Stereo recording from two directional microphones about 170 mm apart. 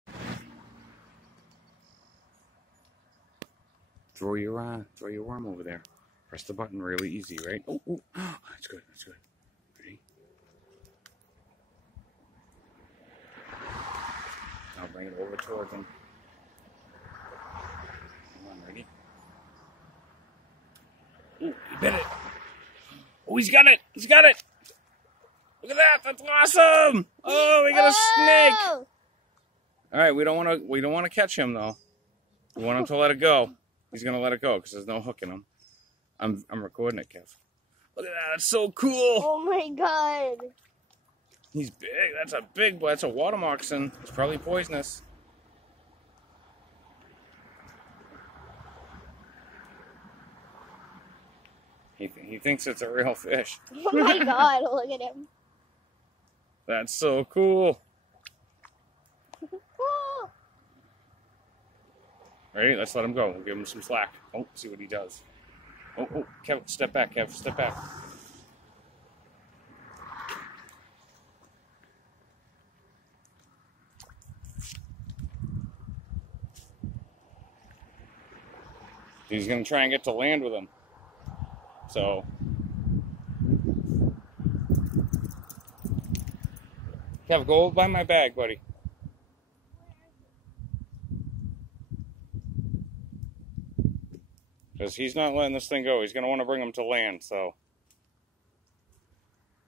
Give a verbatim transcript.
Throw your uh, throw your worm over there. Press the button, really easy, right? Oh, oh, oh, that's good, that's good. Ready? Now bring it over towards him. Come on, ready? Oh, he bit it. Oh, he's got it. He's got it. Look at that. That's awesome. Oh, we got a snake. All right, we don't want to. We don't want to catch him though. We want him to let it go. He's gonna let it go because there's no hook in him. I'm I'm recording it, Kev. Look at that. It's so cool. Oh my god. He's big. That's a big boy. That's a water moccasin. It's probably poisonous. He th he thinks it's a real fish. Oh my god! Look at him. That's so cool. Ready? Let's let him go. We'll give him some slack. Oh, see what he does. Oh, oh, Kev, step back, Kev, step back. He's going to try and get to land with him. So. Kev, go by my bag, buddy. Because he's not letting this thing go. He's going to want to bring him to land, so.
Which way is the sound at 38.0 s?
40° right (ahead or behind).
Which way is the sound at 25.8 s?
40° right (ahead or behind).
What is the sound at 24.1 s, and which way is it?
Speech, 35° right (ahead or behind).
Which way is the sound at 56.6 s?
40° right (ahead or behind).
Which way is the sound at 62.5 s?
45° right (ahead or behind).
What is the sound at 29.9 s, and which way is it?
Speech, 45° right (ahead or behind).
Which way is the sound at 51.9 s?
40° right (ahead or behind).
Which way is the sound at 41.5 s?
45° right (ahead or behind).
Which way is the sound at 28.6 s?
5° right (ahead or behind).